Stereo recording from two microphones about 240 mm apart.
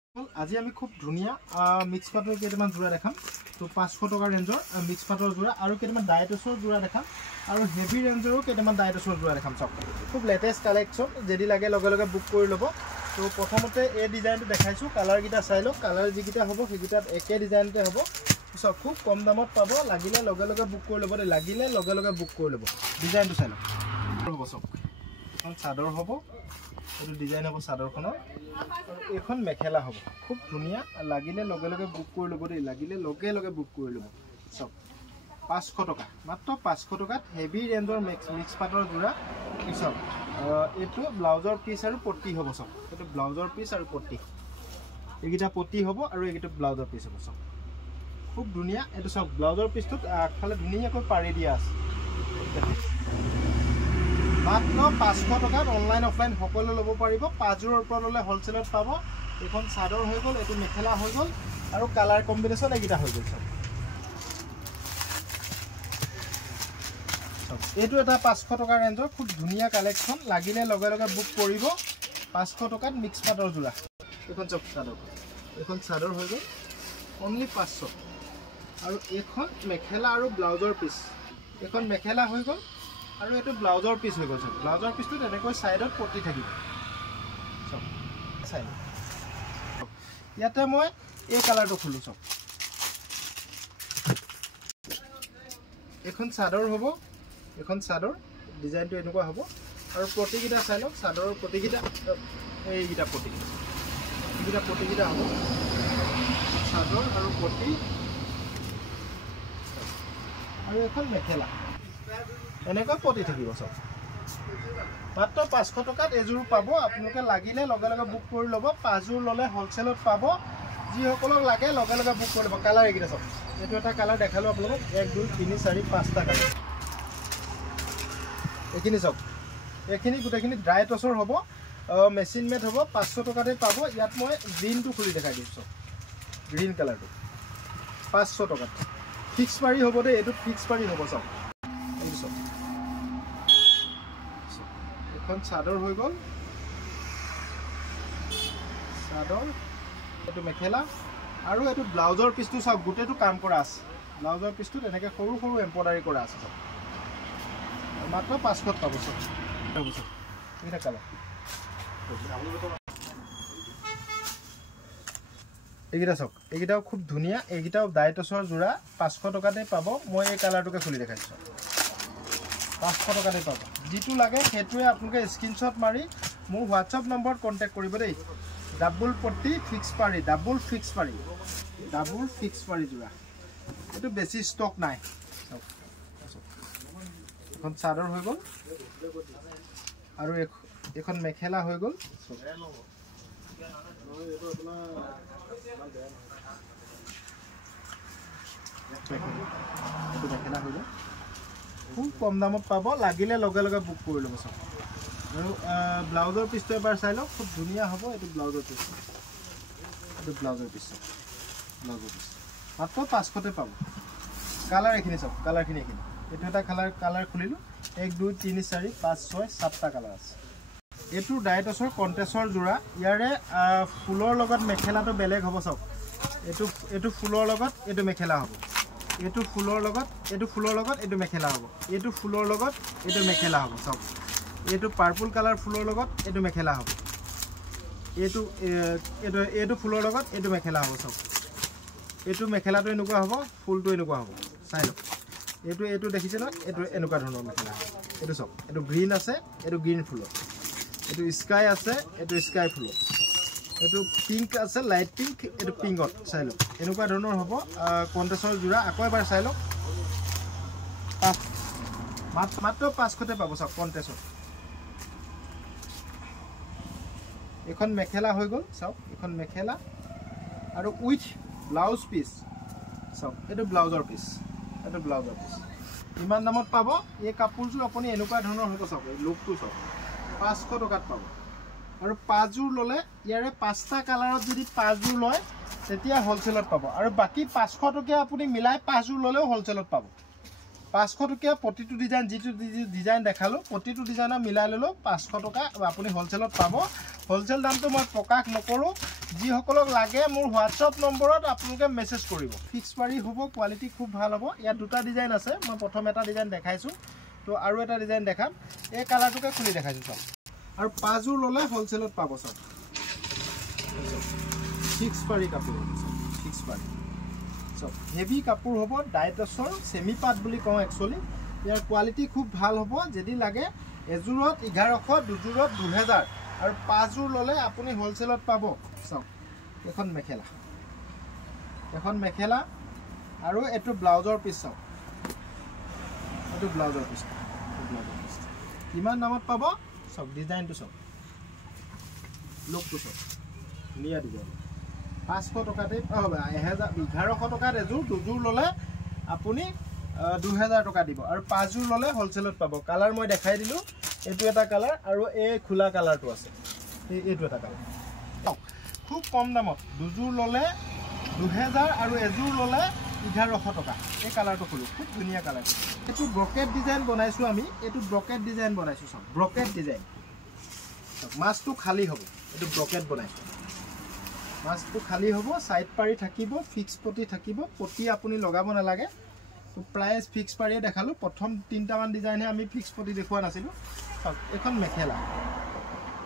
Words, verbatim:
আজি আমি খুব ধুনিয়া মিক্স পাটৰ কেইটামান জোৰা দেখাম তো পাঁচশ টকা ৰেঞ্জৰ মিক্স পাটৰ জোৰা আৰু কেইটামান ডায়েটছৰ জোৰা দেখাম আৰু হেভি ৰেঞ্জৰো কেইটামান ডায়েটছৰ জোৰা দেখাম সব খুব লেটেষ্ট কালেকচন যদি লাগে লগে লগে বুক কৰি ল'ব তো প্ৰথমতে এই ডিজাইনটো দেখাইছো কালাৰ গিটা চাই লওক কালাৰ যিকিটা হ'ব সেইকিটাত একে ডিজাইনতে হ'ব সব খুব কম দামত পাব লাগিলে লগে লগে বুক কৰি ল'ব লাগিলে লগে লগে বুক কৰি ল'ব ডিজাইনটো চাই লওক হ'ব সব এখন চাদৰ হ'ব এটো ডিজাইন হ'ব চাদৰখনৰ এখন মেখেলা হ'ব খুব ধুনিয়া লাগিলে লগে লগে বুক কৰি ল'ব দেই লাগিলে লগে লগে বুক কৰি ল'ব সব পাঁচশ টকা মাত্ৰ পাঁচশ টকাত হেভি ৰেঞ্জৰ মিক্স মিক্স পাটৰ জোৰা সব এটো ব্লাউজৰ পিস আৰু পট্টি হ'ব সব এটো ব্লাউজৰ পিস আৰু পট্টি এইগিটা পট্টি হ'ব আৰু এইগিটা ব্লাউজৰ পিস হ'ব সব খুব ধুনিয়া এটো সব ব্লাউজৰ পিসটোত আগফালে ধুনিয়াকৈ পাৰি দিয়া আছে মাত্ৰ পাঁচশ টকাত অনলাইন অফলাইন সকলো ল'ব পাৰিব পাঁচজোৰৰ ওপৰত ল'লে হোলসেলত পাব এখন চাদৰ হৈ গ'ল এটো মেখেলা হৈ গ'ল আৰু কালাৰ কম্বিনেশন এগিটা হৈ গ'ল সব এটো এটা পাঁচশ টকা ৰেঞ্জৰ খুব ধুনিয়া কালেকচন লাগিলে লগে লগে বুক কৰিব পাঁচশ টকাত মিক্স পাটৰ জোৰা এখন চক চাদৰ এখন চাদৰ হৈ গ'ল অনলি পাঁচশ আৰু এখন মেখেলা আৰু ব্লাউজৰ পিস এখন মেখেলা হৈ গ'ল আৰু এটো ব্লাউজৰ পিস হৈ গ'ল সব ব্লাউজৰ পিসটো এনেকৈ সাইডত পট্টি থাকিব সব চাই ইয়াতে মই এই কালাৰটো খুলো সব এখন চাদৰ হ'ব এখন চাদৰ ডিজাইনটো এনেকুৱা হ'ব আৰু পট্টিকিটা চাই লওক চাদৰৰ পট্টিকিটা এইগিটা পট্টি এইগিটা পট্টিকিটা হ'ব চাদৰ আৰু পট্টি আৰু এখন মেখেলা এনেকৈ পট্টি থাকিব সব মাত্ৰ পাঁচশ টকাত এজোৰ পাব আপোনালোকে লাগিলে লগে লগে বুক কৰি ল'ব পাঁচজোৰ ল'লে হোলসেলত পাব যিসকলক লাগে লগে লগে বুক কৰি ল'ব কালাৰ এইগিটা সব এইটো এটা কালাৰ দেখালো আপোনালোকক এক দুই তিনি চাৰি পাঁচটা কালাৰ এইখিনি সব এইখিনি গোটেইখিনি ড্ৰাই টছৰ হ'ব মেচিন মেড হ'ব পাঁচশ টকাতে পাব ইয়াত মই গ্ৰীনটো খুলি দেখাই দিম সব গ্ৰীন কালাৰটো পাঁচশ টকাত ফিক্স পাৰি হ'ব দেই এইটো ফিক্স পাৰি হ'ব সব এইটো সব এখন চাদৰ হৈ গ'ল চাদৰ এইটো মেখেলা আৰু এইটো ব্লাউজৰ পিসটো সব গোটেইটো কাম কৰা আছে ব্লাউজৰ পিসটো এনেকৈ সৰু সৰু এম্ব্ৰইডাৰী কৰা আছে সব মাত্ৰ পাঁচশ পাব সব এটা কালাৰ এইগিটা সব এইগিটাও খুব ধুনিয়া এইগিটাও ডায়েটছৰ জোৰা পাঁচশ টকাতে পাব মই এই কালাৰটোকে খুলি দেখাইছো পাঁচশ টকাতে পাব যিটো লাগে সেইটোৱে আপোনালোকে স্ক্ৰিনশ্বট মাৰি মোৰ হোৱাটছআপ নম্বৰত কন্টেক্ট কৰিব দেই ডাবল পট্টি ফিক্স পাৰি ডাবল ফিক্স পাৰি ডাবল ফিক্স পাৰি জোৰা এটো বেছি ষ্টক নাই এখন চাদৰ হৈ গ'ল আৰু এখন মেখেলা হৈ গ'ল এইটো মেখেলা হৈ যায় খুব কম দামত পাব লাগিলে লগে লগে বুক কৰি ল'ব সব আৰু ব্লাউজৰ পিছটো এবাৰ চাই লওক খুব ধুনীয়া হ'ব এইটো ব্লাউজৰ পিছ এইটো ব্লাউজৰ পিছ ব্লাউজৰ পিছ মাত্ৰ পাঁচশতে পাব কালাৰ এখিনি সব কালাৰখিনি এখিনি এইটো এটা কালাৰ কালাৰ খুলিলো এক দুই তিনি চাৰি পাঁচ ছয় সাতটা কালাৰ আছে এইটো ডাইটছৰ কন্টেছৰ জোৰা ইয়াৰে ফুলৰ লগত মেখেলাটো বেলেগ হ'ব সব এইটো এইটো ফুলৰ লগত এইটো মেখেলা হ'ব এইটো ফুলৰ লগত এইটো ফুলৰ লগত এইটো মেখেলা হ'ব এইটো ফুলৰ লগত এইটো মেখেলা হ'ব সব এইটো পাৰ্পল কালাৰ ফুলৰ লগত এইটো মেখেলা হ'ব এইটো এইটো এইটো ফুলৰ লগত এইটো মেখেলা হ'ব সব এইটো মেখেলাটো এনেকুৱা হ'ব ফুলটো এনেকুৱা হ'ব চাই লওক এইটো এইটো দেখিছে না এইটো এনেকুৱা ধৰণৰ মেখেলা এইটো সব এইটো গ্ৰীন আছে এইটো গ্ৰীন ফুলৰ এইটো স্কাই আছে এইটো স্কাই ফুলৰ এইটো পিংক আছে লাইট পিংক এইটো পিংকত চাই লওক এনেকুৱা ধৰণৰ হ'ব কন্টেছৰ জোৰা আকৌ এবাৰ চাই লওক মাত্ৰ পাঁচশতে পাব সব কন্টেছৰ এখন মেখেলা হৈ গ'ল চাওক এখন মেখেলা আৰু উইথ ব্লাউজ পিস চাওক এইটো ব্লাউজৰ পিস এইটো ব্লাউজৰ পিস ইমান দামত পাব এই কাপোৰযোৰ আপুনি এনেকুৱা ধৰণৰ হ'ব চাওক লুকটো চাওক পাঁচশ টকাত পাব আৰু পাঁচযোৰ ললে ইয়াৰে পাঁচটা কালাৰত যদি পাঁচযোৰ লয় তেতিয়া হোলসেলত পাব আৰু বাকি পাঁচশ টকা আপুনি মিলাই পাঁচযোৰ ললেও হোলসেলত পাব পাঁচশ টকা প্ৰতিটো ডিজাইন যিটো ডিজাইন দেখালো প্ৰতিটো ডিজাইনৰ মিলাই ললো পাঁচশ টকা আপুনি হোলসেলত পাব হোলসেল দামটো মই প্ৰকাশ নকৰো যি সকলক লাগে মোৰ হোৱাটছআপ নম্বৰত আপোনালোকে মেছেজ কৰিব ফিক্স পাৰি হ'ব কোৱালিটি খুব ভাল হ'ব ইয়াত দুটা ডিজাইন আছে মই প্ৰথম এটা ডিজাইন দেখাইছো তো আৰু এটা ডিজাইন দেখাম এই কালাৰটোকে খুলি দেখাইছো সব আৰু পাঁচযোৰ ললে হোলসেলত পাব সব ফিক্স পাৰি কাপোৰ ফিক্স পাৰি সব হেভি কাপোৰ হ'ব ডাইটছৰ সেমি পাট বুলি কওঁ একচুয়ালি ইয়াৰ কোৱালিটি খুব ভাল হ'ব যদি লাগে এজোৰত এঘাৰশ দুজোৰত দুই হাজাৰ আৰু পাঁচযোৰ ললে আপুনি হোলসেলত পাব সব এখন মেখেলা এখন মেখেলা আৰু এটো ব্লাউজৰ পিস সব এটো ব্লাউজৰ পিস ব্লাউজৰ পিস কিমান দামত পাব সব ডিজাইনটো সব লুকটো সব নিয়া ডিজাইন পাঁচশ টকাতে এঘাৰশ টকাত এযোৰ দুযোৰ ললে আপুনি দুই হাজাৰ টকা দিব আৰু পাঁচযোৰ ললে হোলসেলত পাব কালাৰ মই দেখাই দিলো এটো এটা কালাৰ আৰু এই খোলা কালাৰটো আছে এইটো এটা কালাৰ খুব কম দামত দুযোৰ ললে দুই হাজাৰ আৰু এযোৰ ললে এঘাৰশ টকা এই কালাৰটো খুলো খুব ধুনীয়া কালাৰ এটো ব্ৰকেট ডিজাইন বনাইছো আমি এটো ব্ৰকেট ডিজাইন বনাইছো সব ব্ৰকেট ডিজাইন মাছটো খালি হ'ব এটো ব্ৰকেট বনাইছো মাছটো খালি হ'ব সাইড পাৰি থাকিব ফিক্স পটি থাকিব পটি আপুনি লগাব না লাগে তো প্রাইস ফিক্স পাৰিয়ে দেখালো প্ৰথম তিনটা মান ডিজাইনহে আমি ফিক্স পটি দেখুৱা নাছিলো সব এখন মেখেলা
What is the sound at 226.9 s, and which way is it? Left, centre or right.
Speech, centre.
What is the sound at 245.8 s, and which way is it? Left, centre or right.
Speech, centre.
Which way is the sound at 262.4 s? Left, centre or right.
Centre.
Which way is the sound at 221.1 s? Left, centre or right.
Centre.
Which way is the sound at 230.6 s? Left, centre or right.
Centre.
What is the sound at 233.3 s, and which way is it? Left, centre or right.
Speech, centre.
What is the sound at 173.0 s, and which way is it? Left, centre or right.
Speech, centre.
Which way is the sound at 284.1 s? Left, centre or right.
Centre.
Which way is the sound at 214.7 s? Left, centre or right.
Centre.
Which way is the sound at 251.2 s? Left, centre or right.
Centre.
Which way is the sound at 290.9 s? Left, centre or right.
Centre.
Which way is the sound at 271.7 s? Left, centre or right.
Centre.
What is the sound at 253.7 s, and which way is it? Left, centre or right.
Speech, centre.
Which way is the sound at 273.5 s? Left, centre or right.
Centre.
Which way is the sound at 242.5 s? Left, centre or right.
Centre.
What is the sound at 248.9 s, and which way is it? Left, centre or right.
Speech, centre.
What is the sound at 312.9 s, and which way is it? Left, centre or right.
Vehicle, left.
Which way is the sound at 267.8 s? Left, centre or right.
Centre.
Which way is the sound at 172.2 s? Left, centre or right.
Centre.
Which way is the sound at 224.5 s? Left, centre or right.
Centre.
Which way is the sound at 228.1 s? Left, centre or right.
Centre.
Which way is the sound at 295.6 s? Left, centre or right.
Centre.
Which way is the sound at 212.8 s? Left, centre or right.
Centre.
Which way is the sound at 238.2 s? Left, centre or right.
Centre.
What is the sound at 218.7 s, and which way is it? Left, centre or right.
Speech, centre.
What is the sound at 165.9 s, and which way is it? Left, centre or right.
Speech, centre.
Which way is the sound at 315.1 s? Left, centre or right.
Centre.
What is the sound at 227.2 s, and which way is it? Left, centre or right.
Speech, centre.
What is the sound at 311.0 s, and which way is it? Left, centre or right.
Speech, centre.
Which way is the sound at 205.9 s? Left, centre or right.
Centre.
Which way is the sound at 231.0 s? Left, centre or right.
Centre.